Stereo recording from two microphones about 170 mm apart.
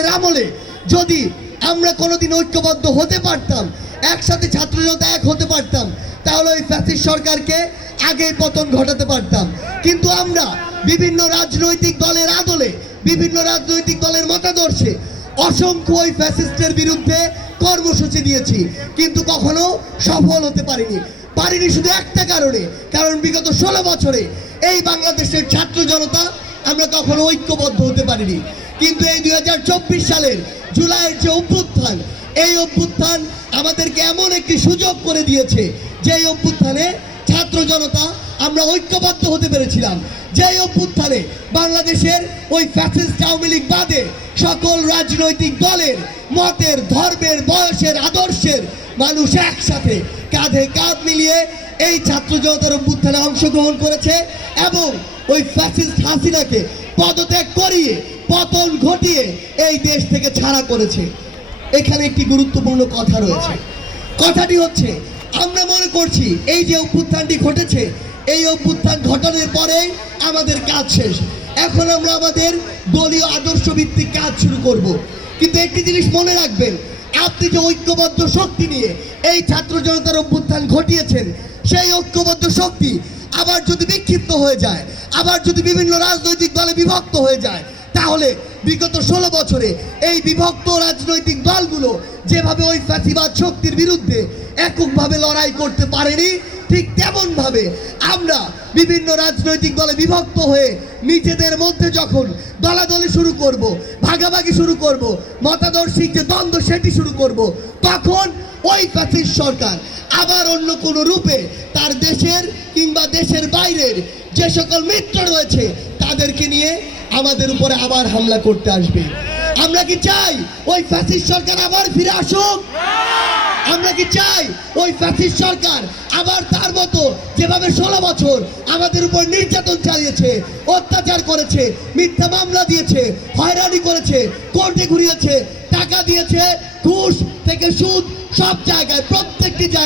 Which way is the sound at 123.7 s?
20° right (ahead or behind).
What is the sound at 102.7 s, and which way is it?
Speech, 15° right (ahead or behind).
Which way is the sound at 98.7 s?
15° right (ahead or behind).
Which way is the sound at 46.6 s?
25° right (ahead or behind).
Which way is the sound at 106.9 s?
10° left (ahead or behind).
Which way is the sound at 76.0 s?
25° right (ahead or behind).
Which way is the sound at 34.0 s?
25° right (ahead or behind).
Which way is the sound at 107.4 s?
15° right (ahead or behind).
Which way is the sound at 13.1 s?
20° right (ahead or behind).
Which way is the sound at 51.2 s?
50° right (ahead or behind).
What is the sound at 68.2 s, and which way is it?
A man's voice, 30° right (ahead or behind).